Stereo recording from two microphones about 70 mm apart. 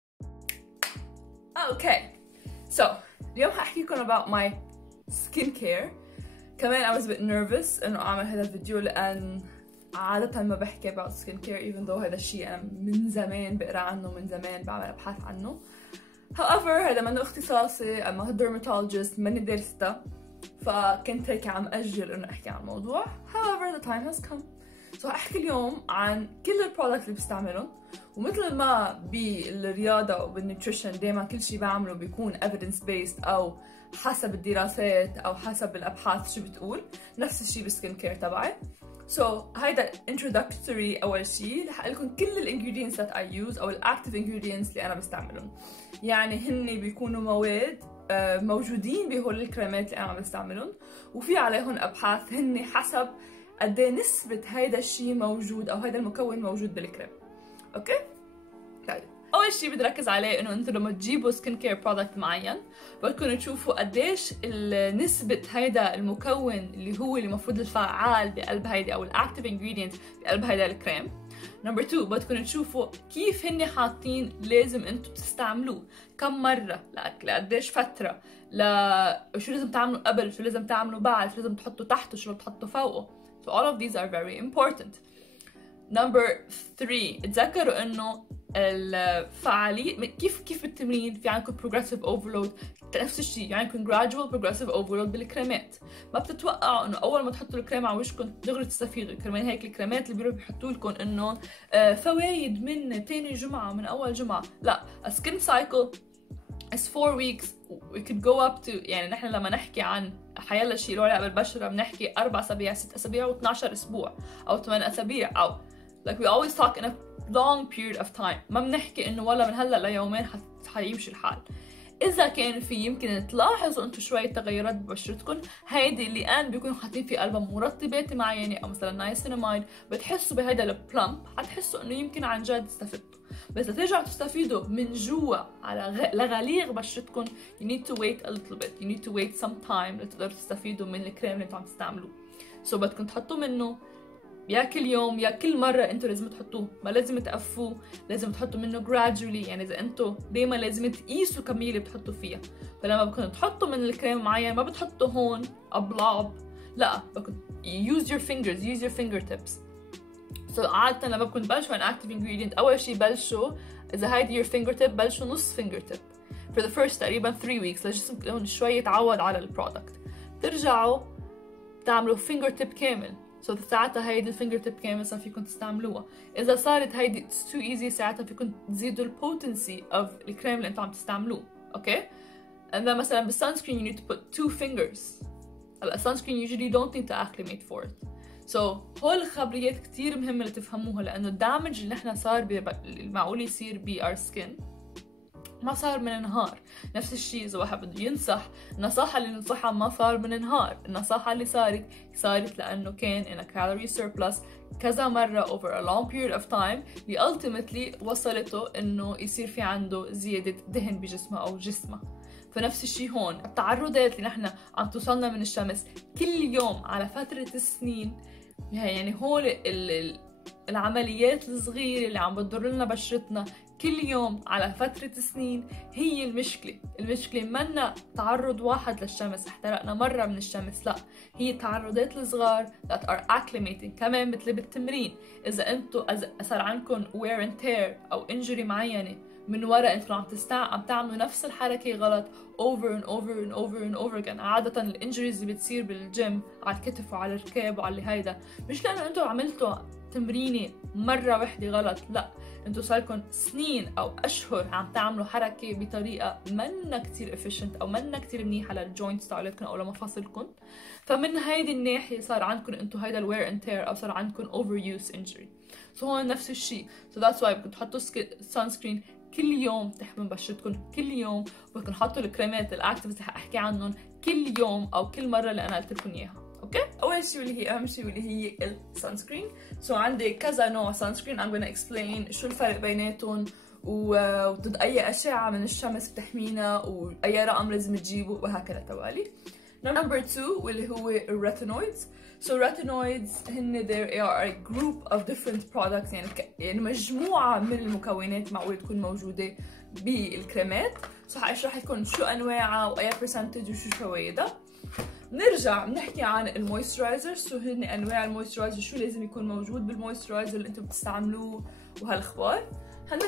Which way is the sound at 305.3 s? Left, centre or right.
Left.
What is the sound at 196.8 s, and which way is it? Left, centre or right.
Speech, centre.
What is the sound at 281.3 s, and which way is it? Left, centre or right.
A woman's voice, centre.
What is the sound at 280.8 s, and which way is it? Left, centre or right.
Speech, left.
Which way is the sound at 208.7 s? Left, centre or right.
Centre.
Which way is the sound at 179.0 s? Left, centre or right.
Left.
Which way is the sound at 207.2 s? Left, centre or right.
Centre.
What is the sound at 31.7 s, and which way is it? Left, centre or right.
Speech, left.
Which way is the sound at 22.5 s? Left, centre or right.
Left.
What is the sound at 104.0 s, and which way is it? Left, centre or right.
Speech, centre.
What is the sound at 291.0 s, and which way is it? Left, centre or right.
Speech, left.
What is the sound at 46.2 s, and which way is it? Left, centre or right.
A woman's voice, left.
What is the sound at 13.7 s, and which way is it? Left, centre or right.
A woman's voice, left.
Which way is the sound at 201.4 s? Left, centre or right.
Left.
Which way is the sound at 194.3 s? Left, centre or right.
Centre.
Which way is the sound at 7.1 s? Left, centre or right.
Left.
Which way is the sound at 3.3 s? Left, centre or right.
Left.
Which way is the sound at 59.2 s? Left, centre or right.
Centre.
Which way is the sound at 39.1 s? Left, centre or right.
Left.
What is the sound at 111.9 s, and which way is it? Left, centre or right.
Speech, centre.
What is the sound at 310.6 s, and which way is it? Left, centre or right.
Speech, left.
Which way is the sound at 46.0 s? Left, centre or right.
Left.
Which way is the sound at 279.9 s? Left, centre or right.
Centre.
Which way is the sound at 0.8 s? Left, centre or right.
Left.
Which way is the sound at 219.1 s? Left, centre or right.
Left.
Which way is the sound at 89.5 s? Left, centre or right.
Centre.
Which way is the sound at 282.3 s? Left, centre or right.
Left.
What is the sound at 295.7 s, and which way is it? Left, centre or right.
Speech, left.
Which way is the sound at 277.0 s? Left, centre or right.
Left.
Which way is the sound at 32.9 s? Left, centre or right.
Left.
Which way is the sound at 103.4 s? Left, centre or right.
Centre.